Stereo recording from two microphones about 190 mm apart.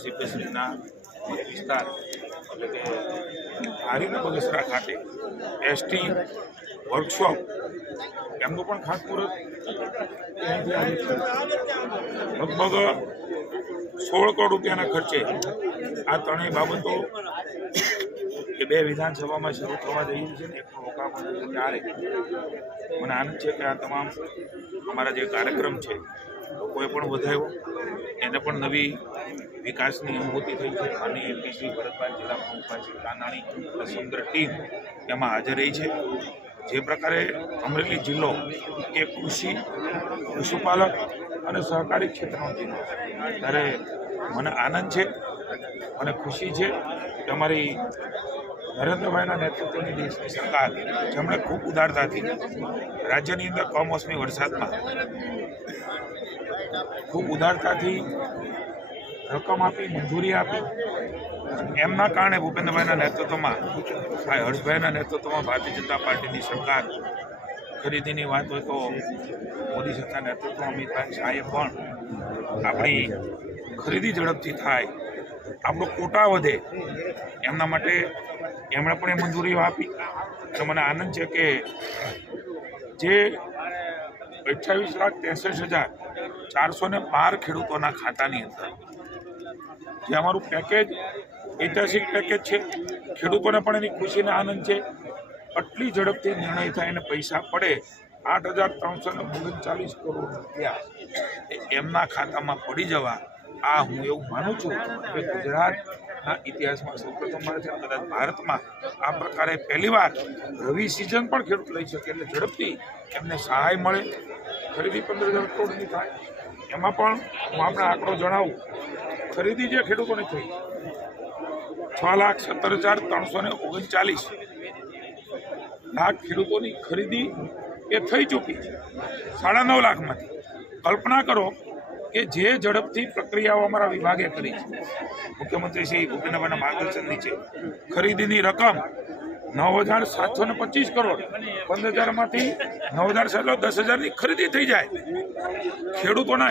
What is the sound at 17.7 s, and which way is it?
Cough, 65° right (ahead or behind).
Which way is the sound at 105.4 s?
5° left (ahead or behind).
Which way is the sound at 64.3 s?
5° left (ahead or behind).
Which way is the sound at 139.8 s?
10° left (ahead or behind).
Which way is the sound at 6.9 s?
10° left (ahead or behind).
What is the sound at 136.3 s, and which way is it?
A man's voice, 5° left (ahead or behind).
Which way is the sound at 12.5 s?
5° left (ahead or behind).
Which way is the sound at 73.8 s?
Centre (ahead or behind).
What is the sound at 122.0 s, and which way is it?
A man's voice, 10° left (ahead or behind).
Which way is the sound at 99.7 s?
15° left (ahead or behind).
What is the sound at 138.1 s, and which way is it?
A man's voice, 5° left (ahead or behind).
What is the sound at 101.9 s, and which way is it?
A man's voice, 5° left (ahead or behind).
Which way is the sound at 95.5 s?
5° left (ahead or behind).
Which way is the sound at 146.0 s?
Centre (ahead or behind).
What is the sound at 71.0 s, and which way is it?
A man's voice, 5° left (ahead or behind).